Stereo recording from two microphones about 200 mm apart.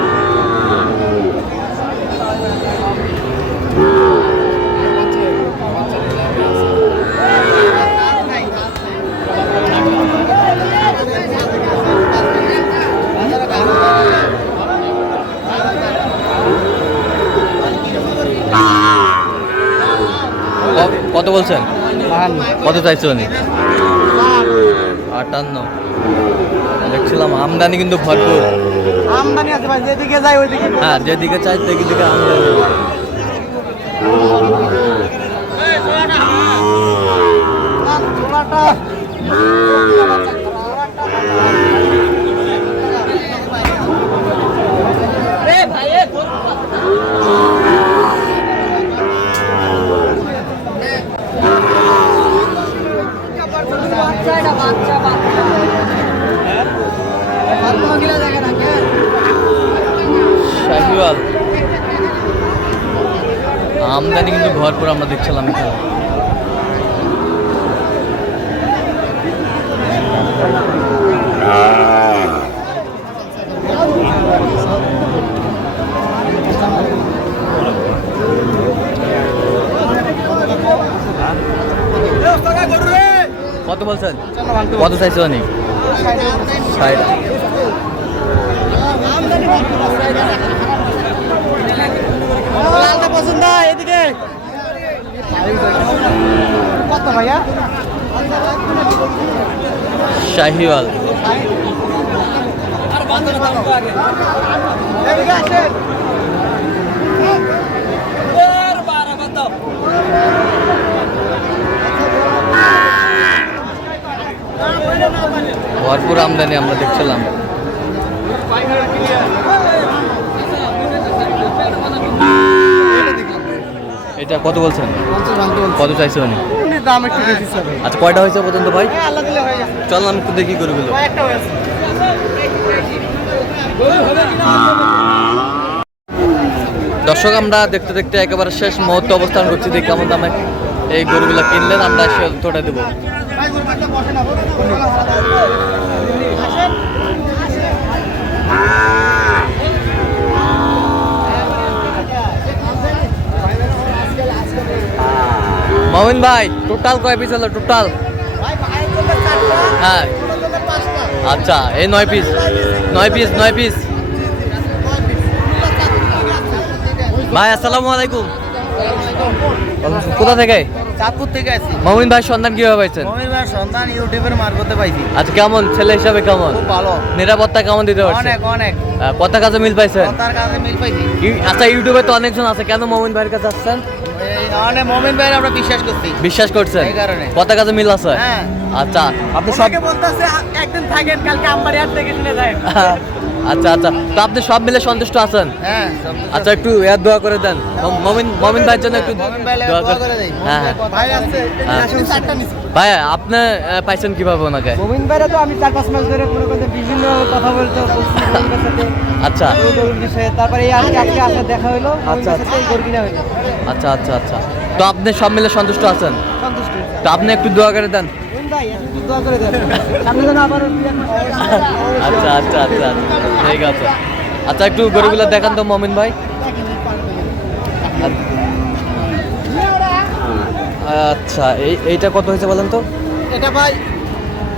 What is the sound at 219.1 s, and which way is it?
Speech, 20° left (ahead or behind).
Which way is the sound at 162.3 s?
15° right (ahead or behind).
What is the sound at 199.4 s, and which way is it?
Speech, 10° left (ahead or behind).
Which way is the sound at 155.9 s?
5° right (ahead or behind).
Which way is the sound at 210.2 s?
5° right (ahead or behind).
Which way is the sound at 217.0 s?
5° right (ahead or behind).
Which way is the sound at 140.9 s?
Centre (ahead or behind).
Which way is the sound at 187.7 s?
Centre (ahead or behind).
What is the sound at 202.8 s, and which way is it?
Speech, 5° right (ahead or behind).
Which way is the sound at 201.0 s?
15° right (ahead or behind).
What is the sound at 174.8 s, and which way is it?
A man's voice, 5° right (ahead or behind).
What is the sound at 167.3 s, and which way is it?
A man's voice, 5° left (ahead or behind).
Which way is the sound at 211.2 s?
5° right (ahead or behind).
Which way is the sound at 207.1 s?
50° right (ahead or behind).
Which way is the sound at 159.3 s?
15° right (ahead or behind).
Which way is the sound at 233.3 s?
25° left (ahead or behind).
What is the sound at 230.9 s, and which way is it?
Speech, centre (ahead or behind).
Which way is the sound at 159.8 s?
Centre (ahead or behind).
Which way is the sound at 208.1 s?
Centre (ahead or behind).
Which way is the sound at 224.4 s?
5° right (ahead or behind).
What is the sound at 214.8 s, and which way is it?
Speech, centre (ahead or behind).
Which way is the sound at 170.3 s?
5° right (ahead or behind).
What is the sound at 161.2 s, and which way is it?
Speech, centre (ahead or behind).